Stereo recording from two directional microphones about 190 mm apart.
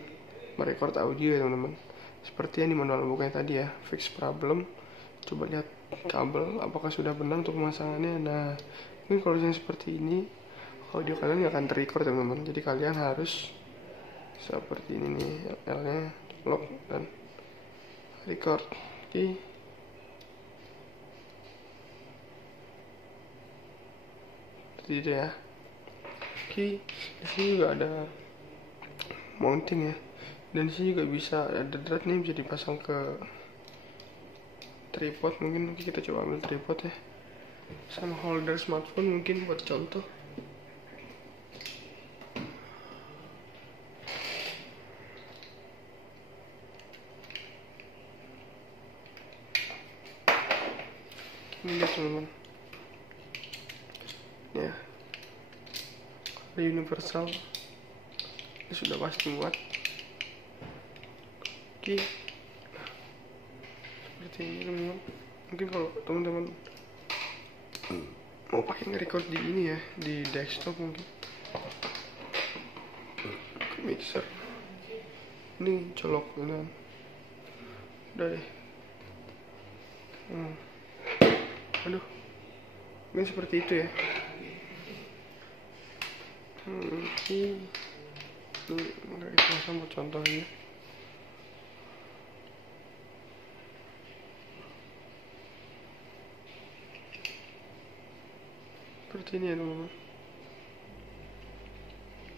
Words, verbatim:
merekord audio ya teman-teman. Seperti yang di manual booknya tadi ya, fix problem. Coba lihat kabel apakah sudah benar untuk pemasangannya. Nah, mungkin kalau misalnya seperti ini, audio kalian nggak akan ter-record teman-teman. Jadi kalian harus seperti ini nih, L-nya lock dan record. Oke. Seperti itu ya. Oke, di sini juga ada mounting ya. Dan di sini juga bisa ada drat nih, bisa dipasang ke tripod. Mungkin kita coba ambil tripod ya, sama holder smartphone mungkin buat contoh. Ini lihat teman-teman ya, universal ini sudah pasti muat. Oke, nah, seperti ini teman-teman. Mungkin kalau teman-teman mau pakai nge-record di ini ya, di desktop mungkin ke mixer ini colok ini kan udah deh. hmm. Aduh, mungkin seperti itu ya. Hmm, ini nggak dipasang buat contohnya. Seperti ini ya teman-teman.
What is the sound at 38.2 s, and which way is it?
Speech, 10° right (ahead or behind).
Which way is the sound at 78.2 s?
5° left (ahead or behind).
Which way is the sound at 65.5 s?
5° left (ahead or behind).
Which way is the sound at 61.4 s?
5° right (ahead or behind).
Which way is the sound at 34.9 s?
30° left (ahead or behind).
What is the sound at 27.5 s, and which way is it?
Speech, 30° left (ahead or behind).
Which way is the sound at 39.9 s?
55° right (ahead or behind).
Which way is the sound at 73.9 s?
5° right (ahead or behind).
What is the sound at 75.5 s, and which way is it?
Speech, 25° right (ahead or behind).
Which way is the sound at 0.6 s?
25° left (ahead or behind).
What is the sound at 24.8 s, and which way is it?
Speech, 25° left (ahead or behind).